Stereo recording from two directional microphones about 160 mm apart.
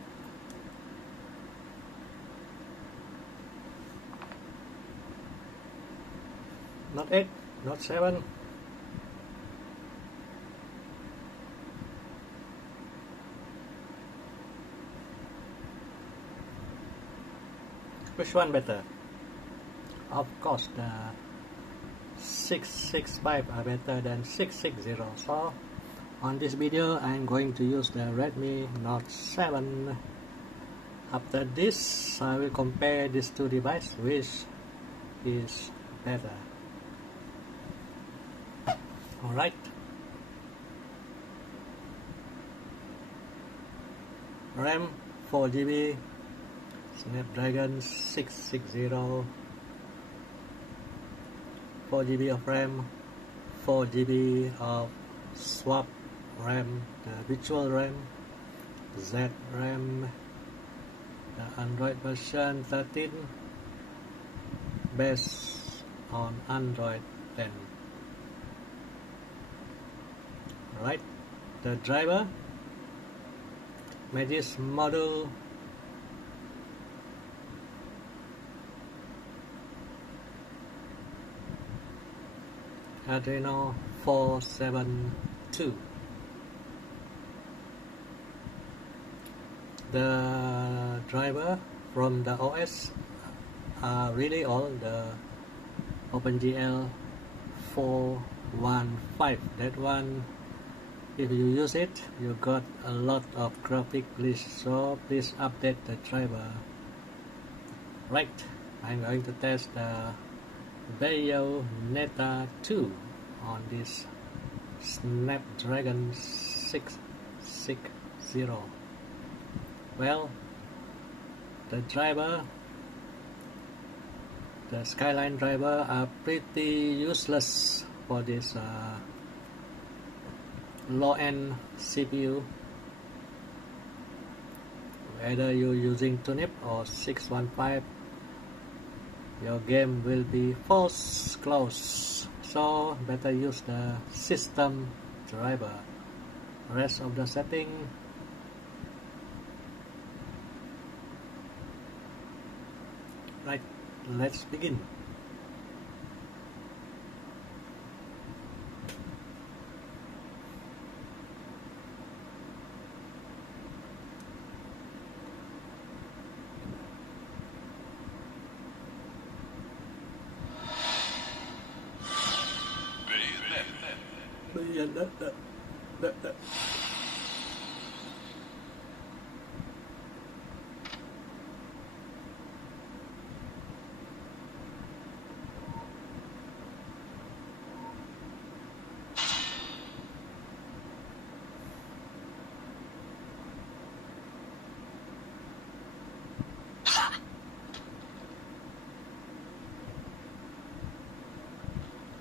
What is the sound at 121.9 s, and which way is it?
Speech, 25° right (ahead or behind).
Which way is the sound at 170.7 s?
10° left (ahead or behind).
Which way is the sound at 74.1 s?
25° right (ahead or behind).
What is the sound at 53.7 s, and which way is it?
Speech, 20° right (ahead or behind).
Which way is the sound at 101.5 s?
25° right (ahead or behind).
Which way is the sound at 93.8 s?
25° right (ahead or behind).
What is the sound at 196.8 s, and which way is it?
Throat clearing, 10° left (ahead or behind).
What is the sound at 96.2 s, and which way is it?
Speech, 25° right (ahead or behind).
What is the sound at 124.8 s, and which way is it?
Speech, 25° right (ahead or behind).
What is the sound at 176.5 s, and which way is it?
Rub, 10° left (ahead or behind).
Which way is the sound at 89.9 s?
25° right (ahead or behind).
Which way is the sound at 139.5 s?
25° right (ahead or behind).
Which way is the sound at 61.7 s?
30° right (ahead or behind).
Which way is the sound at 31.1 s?
20° right (ahead or behind).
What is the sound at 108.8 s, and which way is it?
Speech, 25° right (ahead or behind).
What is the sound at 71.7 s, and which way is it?
Speech, 25° right (ahead or behind).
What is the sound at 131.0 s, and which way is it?
Speech, 25° right (ahead or behind).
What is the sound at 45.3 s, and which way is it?
Speech, 20° right (ahead or behind).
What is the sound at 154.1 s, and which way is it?
Speech, 25° right (ahead or behind).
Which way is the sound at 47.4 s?
20° right (ahead or behind).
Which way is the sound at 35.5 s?
20° right (ahead or behind).